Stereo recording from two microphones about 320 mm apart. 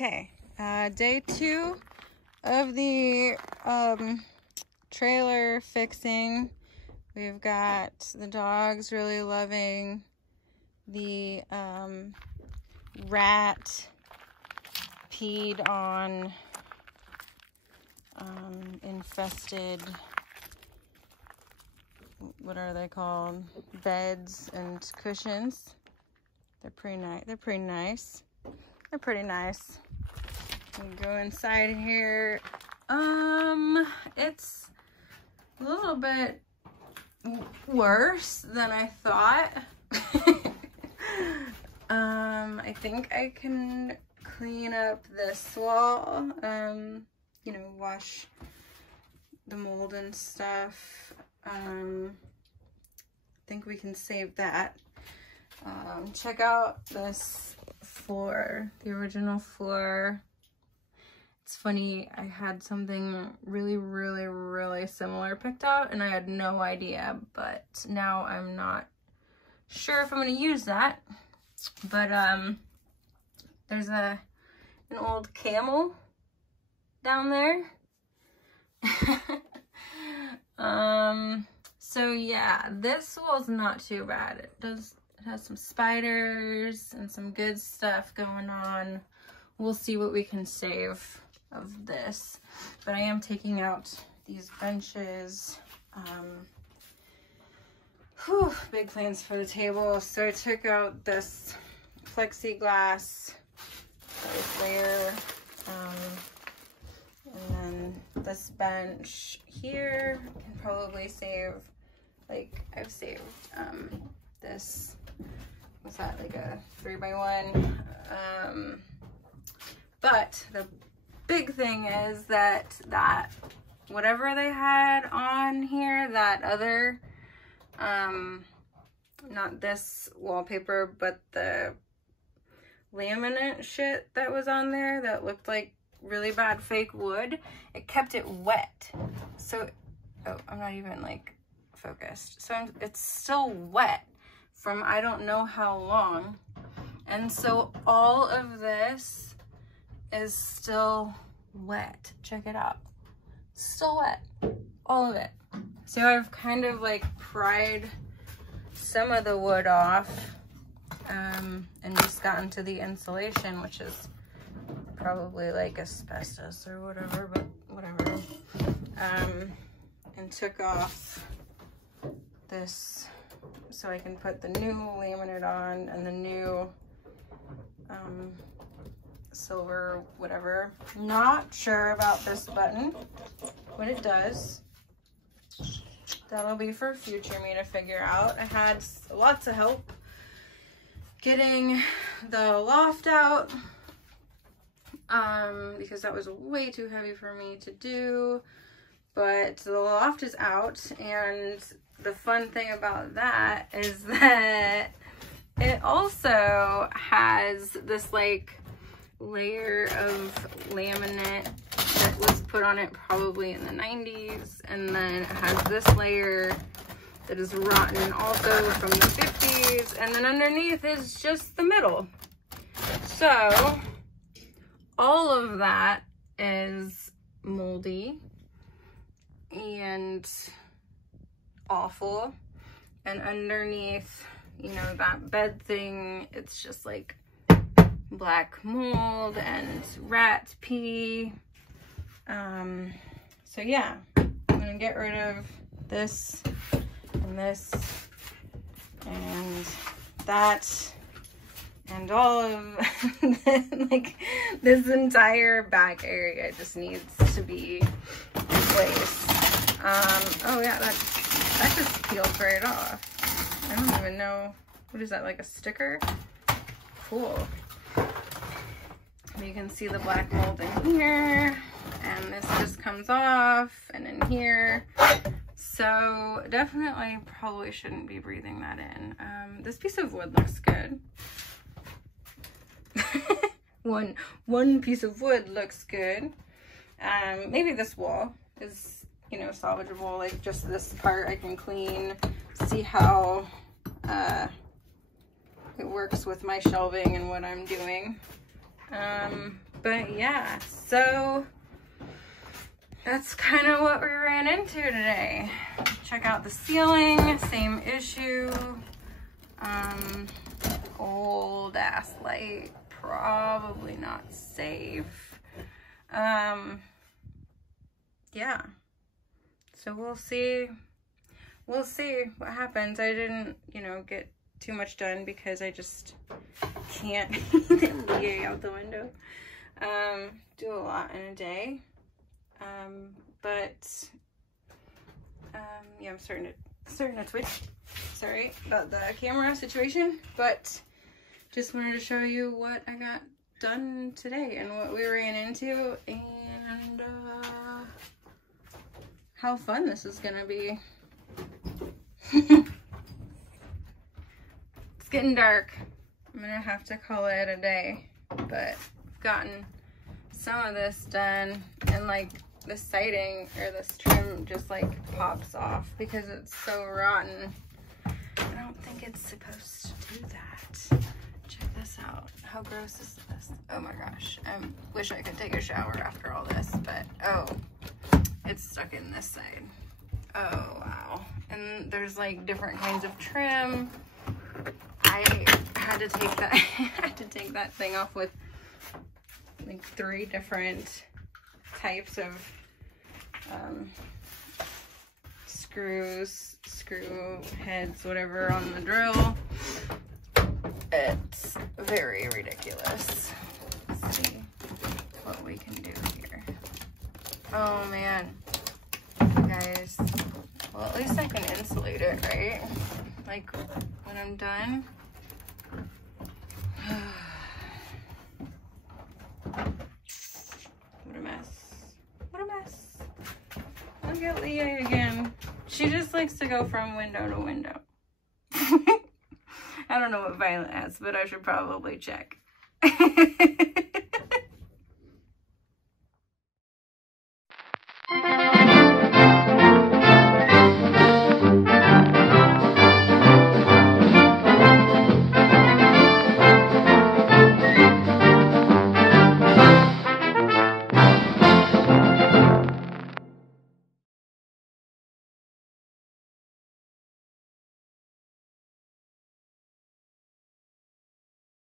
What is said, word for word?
Okay, uh, day two of the um, trailer fixing. We've got the dogs really loving the um, rat peed on um, infested, what are they called? Beds and cushions. They're pretty nice. They're pretty nice. They're pretty nice. We go inside here. Um, it's a little bit worse than I thought. um, I think I can clean up this wall. Um, you know, wash the mold and stuff. Um, I think we can save that. Um, check out this floor, the original floor. It's funny, I had something really, really, really similar picked out and I had no idea, but now I'm not sure if I'm going to use that. But um, there's a an old camel down there. um, so yeah, this wall's not too bad. It does, it has some spiders and some good stuff going on. We'll see what we can save of this, but I am taking out these benches. Um, whew, big plans for the table. So I took out this plexiglass that was there, um, and then this bench here can probably save, like I've saved um, this, what's that, like a three by one, um, but the big thing is that that whatever they had on here, that other um not this wallpaper but the laminate shit that was on there that looked like really bad fake wood, it kept it wet. So oh, I'm not even like focused, so I'm, it's still wet from I don't know how long, and so all of this is still wet. Check it out. Still wet. All of it. So I've kind of like pried some of the wood off um, and just gotten to the insulation, which is probably like asbestos or whatever, but whatever. Um, and took off this so I can put the new laminate on and the new um, silver whatever. Not sure about this button, what it does. That'll be for future me to figure out. I had lots of help getting the loft out um, because that was way too heavy for me to do, but the loft is out, and the fun thing about that is that it also has this like layer of laminate that was put on it probably in the nineties, and then it has this layer that is rotten also from the fifties, and then underneath is just the metal. So all of that is moldy, and awful. And underneath, you know, that bed thing, it's just like black mold and rat pee. Um, so yeah, I'm gonna get rid of this and this and that and all of like this entire back area just needs to be replaced. Um, oh yeah, that, that just peeled right off. I don't even know, what is that, like a sticker? Cool. You can see the black mold in here, and this just comes off, and in here. So definitely probably shouldn't be breathing that in. Um, this piece of wood looks good. one one piece of wood looks good. Um, maybe this wall is, you know, salvageable. Like just this part I can clean, see how uh, it works with my shelving and what I'm doing. Um, but yeah, so that's kind of what we ran into today. Check out the ceiling, same issue. Um, old ass light, probably not safe. Um, yeah, so we'll see, we'll see what happens. I didn't, you know, get too much done because I just can't get out the window. Um, do a lot in a day. Um, but, um, yeah, I'm starting to, starting to twitch. Sorry about the camera situation, but just wanted to show you what I got done today and what we ran into and, uh, how fun this is gonna be. It's getting dark. I'm gonna have to call it a day, but I've gotten some of this done, and like the siding or this trim just like pops off because it's so rotten. I don't think it's supposed to do that. Check this out. How gross is this? Oh my gosh. I wish I could take a shower after all this, but oh, it's stuck in this side. Oh wow. And there's like different kinds of trim. I had to take that I had to take that thing off with like three different types of um, screws, screw heads, whatever on the drill. It's very ridiculous. Let's see what we can do here. Oh man, guys. Well, at least I can insulate it, right? Like when I'm done. What a mess. What a mess. Look at Leah again. She just likes to go from window to window. I don't know what Violet has, but I should probably check.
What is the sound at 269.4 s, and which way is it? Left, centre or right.
Speech, centre.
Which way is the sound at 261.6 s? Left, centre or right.
Centre.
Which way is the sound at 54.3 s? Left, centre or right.
Left.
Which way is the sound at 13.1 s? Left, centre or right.
Centre.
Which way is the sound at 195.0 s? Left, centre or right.
Centre.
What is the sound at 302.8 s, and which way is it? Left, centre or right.
A woman's voice, centre.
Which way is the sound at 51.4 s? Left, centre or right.
Centre.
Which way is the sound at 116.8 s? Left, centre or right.
Centre.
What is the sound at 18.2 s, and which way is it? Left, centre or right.
Speech, centre.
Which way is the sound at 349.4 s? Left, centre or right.
Centre.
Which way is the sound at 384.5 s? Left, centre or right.
Centre.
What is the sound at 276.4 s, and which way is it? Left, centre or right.
Speech, centre.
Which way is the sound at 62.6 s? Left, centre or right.
Centre.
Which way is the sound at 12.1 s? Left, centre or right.
Centre.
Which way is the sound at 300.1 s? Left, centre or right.
Centre.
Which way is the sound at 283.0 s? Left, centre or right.
Centre.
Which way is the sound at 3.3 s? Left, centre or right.
Centre.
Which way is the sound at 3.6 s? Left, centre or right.
Centre.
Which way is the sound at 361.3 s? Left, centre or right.
Centre.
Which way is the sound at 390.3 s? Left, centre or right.
Centre.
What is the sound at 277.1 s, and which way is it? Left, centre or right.
Speech, centre.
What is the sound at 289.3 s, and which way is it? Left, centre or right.
Speech, centre.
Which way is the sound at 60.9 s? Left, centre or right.
Centre.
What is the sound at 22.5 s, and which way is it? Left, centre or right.
Speech, centre.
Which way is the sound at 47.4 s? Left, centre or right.
Centre.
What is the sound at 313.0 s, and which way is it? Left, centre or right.
A woman's voice, centre.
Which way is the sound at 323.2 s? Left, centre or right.
Centre.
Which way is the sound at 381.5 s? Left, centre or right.
Centre.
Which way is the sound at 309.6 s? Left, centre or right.
Centre.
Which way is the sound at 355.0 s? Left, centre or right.
Centre.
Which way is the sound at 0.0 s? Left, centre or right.
Centre.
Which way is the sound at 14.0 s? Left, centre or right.
Centre.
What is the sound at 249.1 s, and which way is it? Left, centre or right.
Speech, centre.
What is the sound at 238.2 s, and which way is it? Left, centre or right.
Speech, centre.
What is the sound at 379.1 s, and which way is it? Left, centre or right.
Speech, left.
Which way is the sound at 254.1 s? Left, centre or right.
Centre.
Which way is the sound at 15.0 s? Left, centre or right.
Centre.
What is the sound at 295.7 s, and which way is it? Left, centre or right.
Speech, centre.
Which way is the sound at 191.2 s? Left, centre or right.
Left.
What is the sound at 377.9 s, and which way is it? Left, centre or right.
Door, centre.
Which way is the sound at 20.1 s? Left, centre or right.
Centre.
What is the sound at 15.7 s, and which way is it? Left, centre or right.
Speech, centre.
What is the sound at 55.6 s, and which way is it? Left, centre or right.
Speech, centre.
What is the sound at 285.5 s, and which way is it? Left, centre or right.
Speech, centre.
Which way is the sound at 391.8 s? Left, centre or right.
Centre.